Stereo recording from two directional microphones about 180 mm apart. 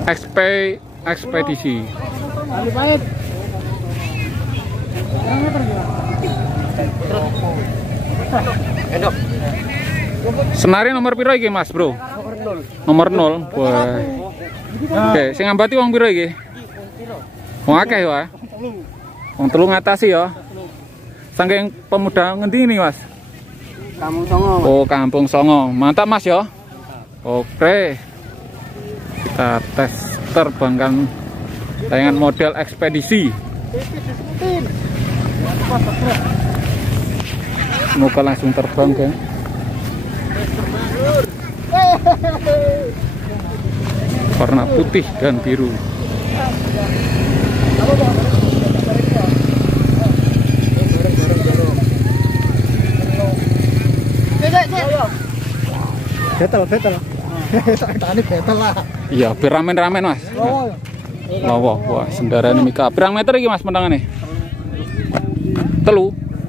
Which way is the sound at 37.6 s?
45° right (ahead or behind).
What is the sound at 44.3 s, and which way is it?
Speech, 5° right (ahead or behind).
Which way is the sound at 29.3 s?
5° right (ahead or behind).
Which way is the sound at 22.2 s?
15° right (ahead or behind).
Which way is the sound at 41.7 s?
15° left (ahead or behind).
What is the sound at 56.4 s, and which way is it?
Speech, 50° left (ahead or behind).